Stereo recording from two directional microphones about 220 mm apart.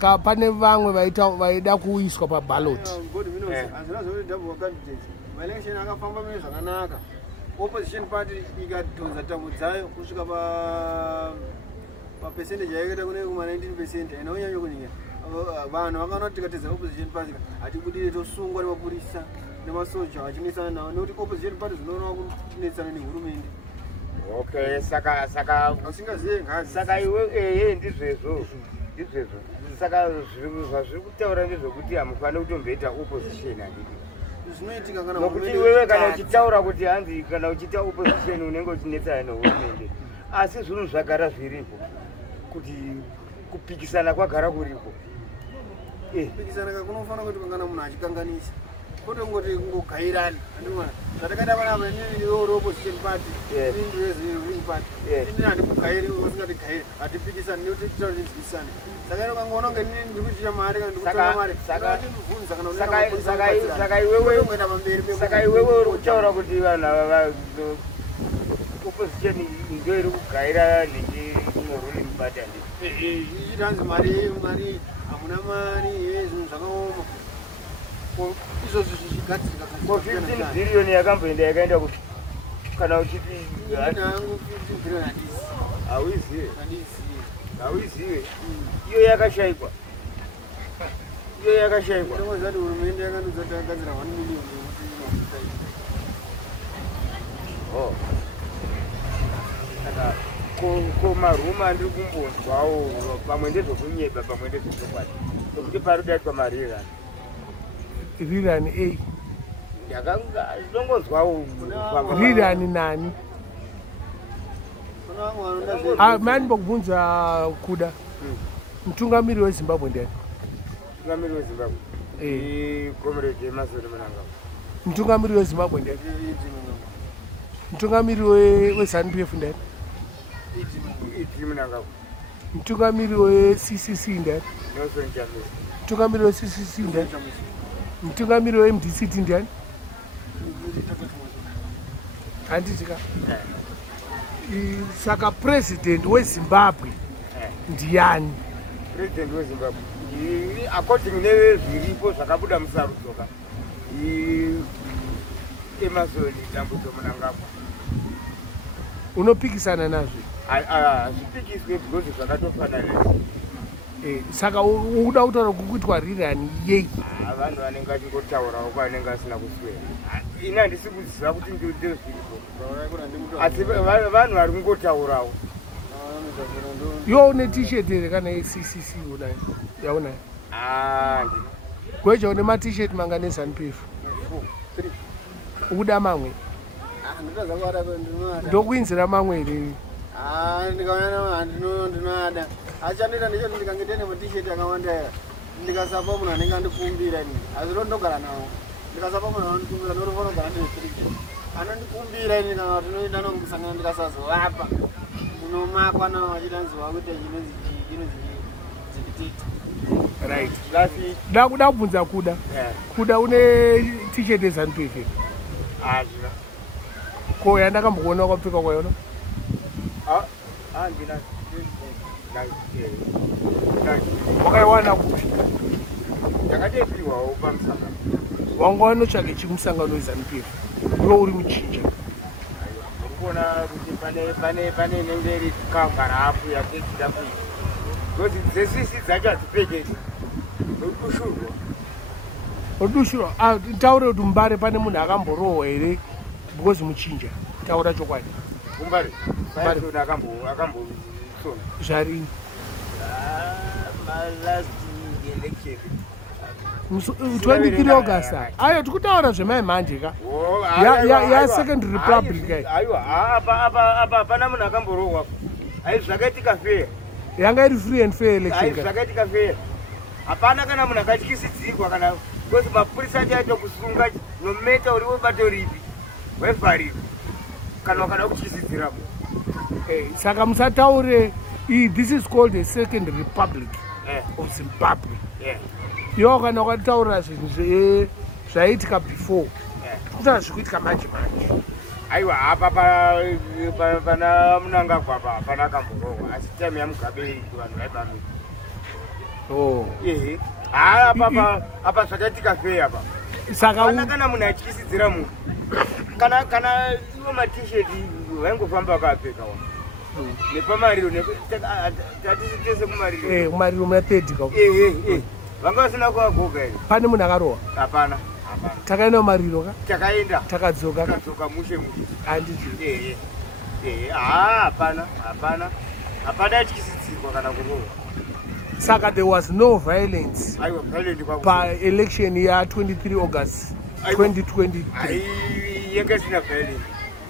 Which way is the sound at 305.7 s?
Centre (ahead or behind).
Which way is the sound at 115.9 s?
5° left (ahead or behind).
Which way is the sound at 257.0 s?
10° left (ahead or behind).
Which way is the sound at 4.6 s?
15° right (ahead or behind).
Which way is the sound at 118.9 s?
5° left (ahead or behind).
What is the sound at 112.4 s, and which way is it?
Speech, 5° left (ahead or behind).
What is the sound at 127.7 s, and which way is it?
Speech, 5° left (ahead or behind).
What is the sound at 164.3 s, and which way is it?
Speech, 5° left (ahead or behind).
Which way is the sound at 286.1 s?
10° left (ahead or behind).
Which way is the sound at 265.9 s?
10° left (ahead or behind).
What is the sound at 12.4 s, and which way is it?
Speech, 10° right (ahead or behind).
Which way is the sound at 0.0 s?
15° left (ahead or behind).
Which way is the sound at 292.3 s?
5° left (ahead or behind).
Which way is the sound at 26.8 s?
5° left (ahead or behind).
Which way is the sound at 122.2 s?
10° left (ahead or behind).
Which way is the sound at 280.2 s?
10° left (ahead or behind).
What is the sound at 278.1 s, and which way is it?
Speech, 10° left (ahead or behind).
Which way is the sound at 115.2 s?
15° right (ahead or behind).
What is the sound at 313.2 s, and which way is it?
A man's voice, 15° left (ahead or behind).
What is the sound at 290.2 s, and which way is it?
Speech, 15° left (ahead or behind).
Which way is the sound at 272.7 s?
5° left (ahead or behind).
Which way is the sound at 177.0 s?
5° left (ahead or behind).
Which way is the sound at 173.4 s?
5° left (ahead or behind).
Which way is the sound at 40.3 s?
5° left (ahead or behind).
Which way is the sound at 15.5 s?
10° right (ahead or behind).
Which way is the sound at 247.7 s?
10° left (ahead or behind).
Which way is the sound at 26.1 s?
10° right (ahead or behind).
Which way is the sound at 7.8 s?
10° right (ahead or behind).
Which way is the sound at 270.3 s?
10° left (ahead or behind).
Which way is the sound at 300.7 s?
5° left (ahead or behind).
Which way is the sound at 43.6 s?
5° left (ahead or behind).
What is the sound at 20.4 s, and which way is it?
Speech, 15° right (ahead or behind).